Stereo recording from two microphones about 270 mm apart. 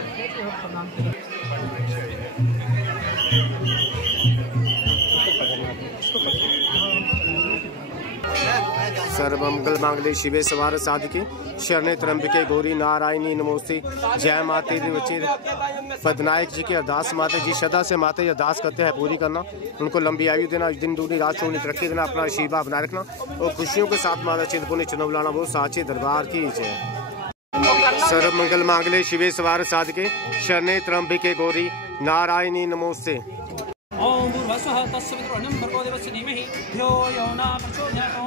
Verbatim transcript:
सर्वमंगल मांगल्ये शिवे सर्वार्थ साधिके शरण्ये त्र्यंबके गौरी नारायणी नमोस्ते। जय माता दी बच्चे पदनायक जी की अरदास माता जी श्रद्धा से माता जी अरदास करते हैं पूरी करना, उनको लंबी आयु देना, दिन दूनी रात चौगुनी तरक्की देना, अपना आशीर्वाद बनाए रखना और खुशियों के साथ माता चिंतपूर्णी चुनाव लाना। वो साचे दरबार की जय। सर्वमंगल मांगल्ये शिवे सर्वार्थ साधिके शरण्ये त्र्यंबके गौरी नारायणी नमोस्ते। ओम भूर्भुवः स्वः तस्य वितुर्वरेण्यं भर्गो देवस्य धीमहि धियो यो न प्रचोदयात्।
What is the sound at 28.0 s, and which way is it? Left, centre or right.
A man's voice, centre.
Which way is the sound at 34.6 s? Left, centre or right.
Left.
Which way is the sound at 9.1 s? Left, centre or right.
Centre.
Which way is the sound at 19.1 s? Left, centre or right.
Centre.